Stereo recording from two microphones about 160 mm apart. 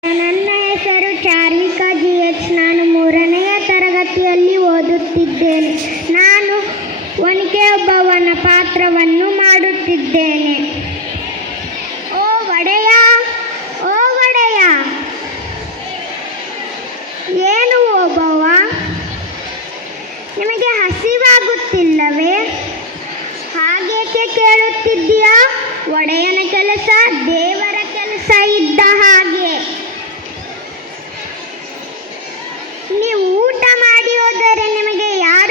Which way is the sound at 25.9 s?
70° right (ahead or behind).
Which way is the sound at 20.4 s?
55° right (ahead or behind).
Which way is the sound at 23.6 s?
60° right (ahead or behind).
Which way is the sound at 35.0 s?
50° right (ahead or behind).